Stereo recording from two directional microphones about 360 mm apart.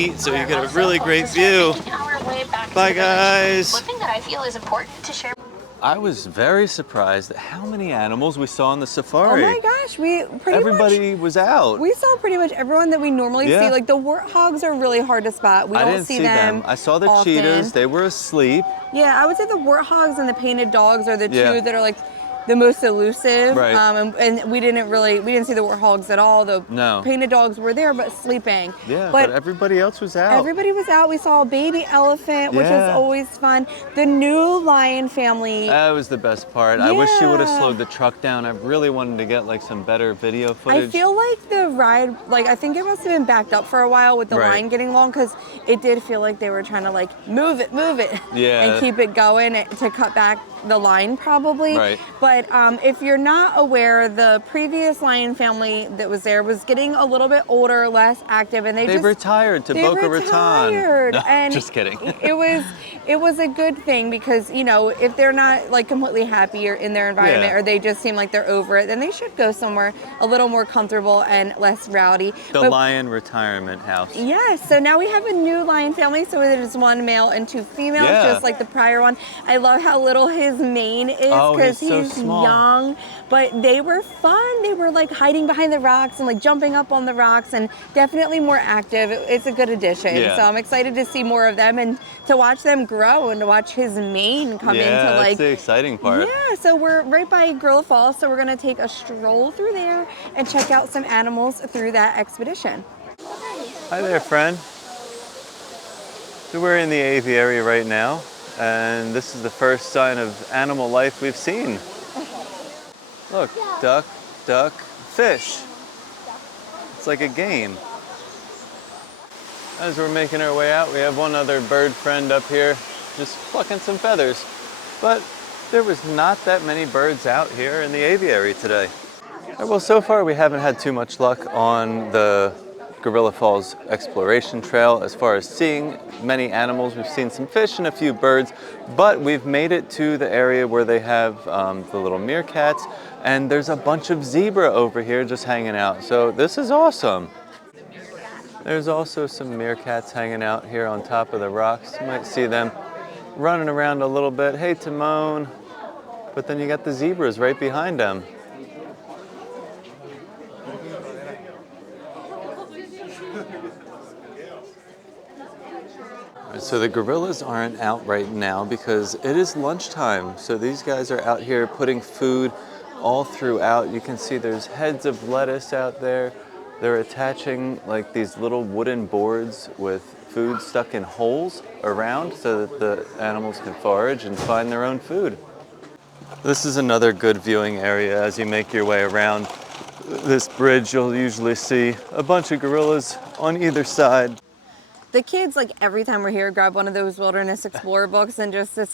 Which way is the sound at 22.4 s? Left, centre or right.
Right.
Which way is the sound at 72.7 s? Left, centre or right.
Left.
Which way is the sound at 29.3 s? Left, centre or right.
Left.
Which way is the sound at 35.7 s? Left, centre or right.
Left.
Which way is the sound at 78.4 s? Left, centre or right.
Right.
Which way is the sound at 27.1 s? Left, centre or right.
Right.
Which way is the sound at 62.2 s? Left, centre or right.
Right.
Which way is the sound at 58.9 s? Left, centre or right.
Left.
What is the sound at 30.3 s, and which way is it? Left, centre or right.
Speech, right.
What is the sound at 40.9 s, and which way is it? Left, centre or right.
Speech, right.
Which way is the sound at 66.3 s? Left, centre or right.
Right.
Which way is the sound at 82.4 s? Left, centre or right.
Right.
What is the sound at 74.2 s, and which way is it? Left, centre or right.
Speech, right.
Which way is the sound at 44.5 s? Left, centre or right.
Right.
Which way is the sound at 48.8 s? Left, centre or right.
Right.